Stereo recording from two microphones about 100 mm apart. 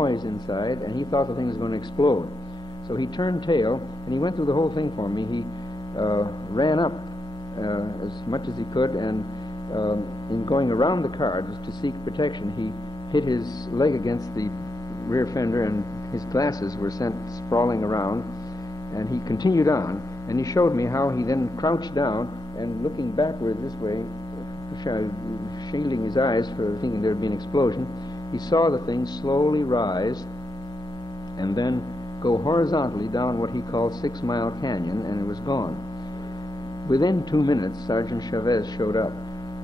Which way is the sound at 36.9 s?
45° left (ahead or behind).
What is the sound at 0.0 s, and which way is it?
Speech, 45° left (ahead or behind).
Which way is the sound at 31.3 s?
45° left (ahead or behind).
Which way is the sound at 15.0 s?
35° left (ahead or behind).